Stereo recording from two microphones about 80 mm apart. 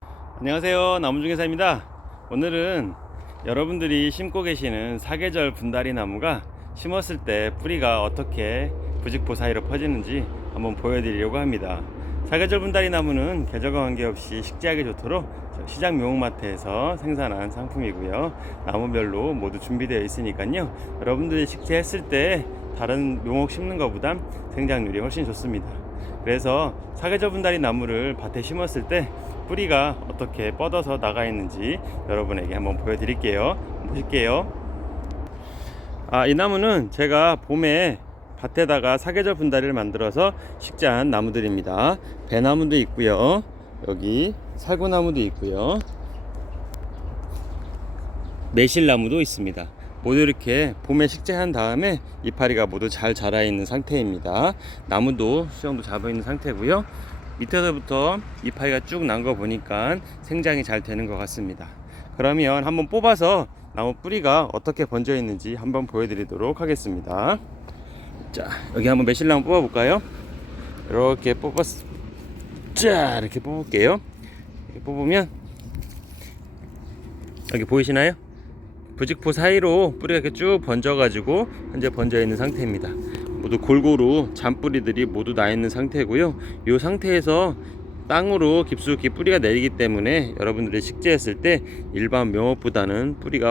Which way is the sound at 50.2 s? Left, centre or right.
Right.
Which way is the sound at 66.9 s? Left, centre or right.
Right.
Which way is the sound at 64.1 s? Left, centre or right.
Right.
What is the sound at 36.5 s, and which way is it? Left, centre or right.
Speech, right.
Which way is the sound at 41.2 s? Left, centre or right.
Right.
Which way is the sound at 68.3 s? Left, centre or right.
Right.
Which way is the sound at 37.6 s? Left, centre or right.
Right.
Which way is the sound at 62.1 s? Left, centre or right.
Right.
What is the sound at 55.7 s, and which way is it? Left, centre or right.
Speech, right.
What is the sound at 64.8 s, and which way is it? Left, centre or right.
Speech, right.